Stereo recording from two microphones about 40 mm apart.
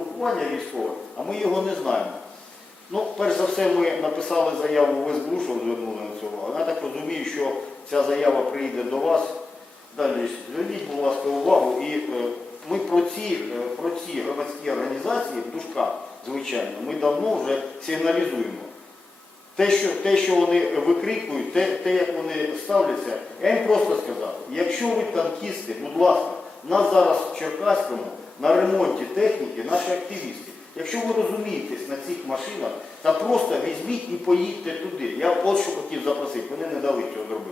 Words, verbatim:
угрупування військове, а ми його не знаємо. Ну, перш за все, ми написали заяву в ес бе у, що звернули на цього. Я так розумію, що ця заява прийде до вас. Далі, зверніть, будь ласка, увагу. І ми про ці, про ці громадські організації, в дужках, звичайно, ми давно вже сигналізуємо. Те, що, те, що вони викрикують, те, те, як вони ставляться, я їм просто сказав, якщо ви танкісти, будь ласка, нас зараз в Черкаському на ремонті техніки наші активісти. Якщо ви розумієтесь на цих машинах, то просто візьміть і поїдьте туди. Я от що хотів запросити, вони не дали цього зробити.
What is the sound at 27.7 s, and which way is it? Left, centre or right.
A man's voice, centre.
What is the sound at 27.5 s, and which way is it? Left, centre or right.
A man's voice, centre.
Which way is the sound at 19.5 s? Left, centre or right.
Centre.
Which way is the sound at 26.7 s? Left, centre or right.
Centre.